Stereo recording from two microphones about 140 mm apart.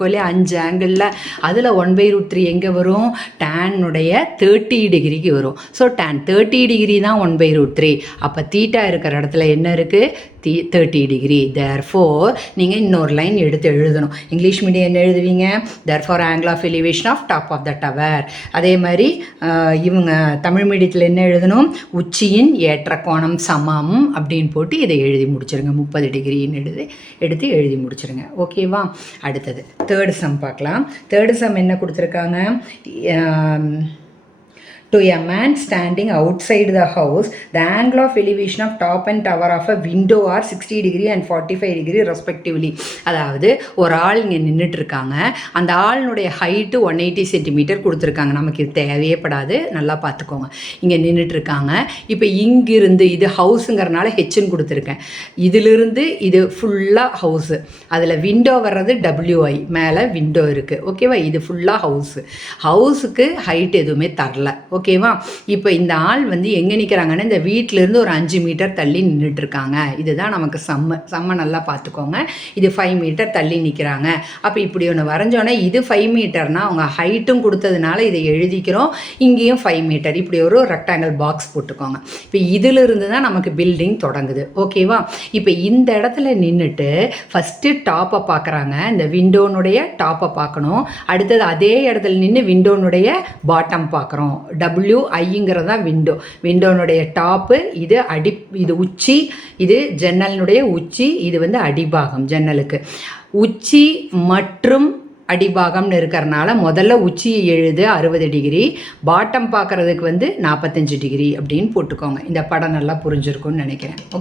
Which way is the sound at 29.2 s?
Centre (ahead or behind).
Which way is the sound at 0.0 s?
Centre (ahead or behind).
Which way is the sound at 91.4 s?
5° right (ahead or behind).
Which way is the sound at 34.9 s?
5° right (ahead or behind).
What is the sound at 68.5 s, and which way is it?
Speech, centre (ahead or behind).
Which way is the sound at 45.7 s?
Centre (ahead or behind).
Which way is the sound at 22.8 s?
5° left (ahead or behind).